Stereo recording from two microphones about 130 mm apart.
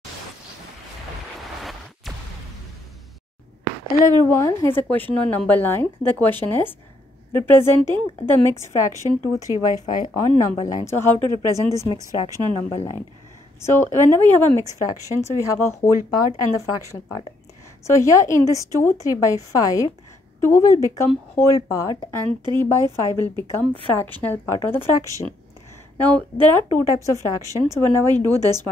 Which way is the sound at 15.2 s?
20° left (ahead or behind).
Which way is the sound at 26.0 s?
10° left (ahead or behind).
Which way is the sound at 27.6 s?
20° left (ahead or behind).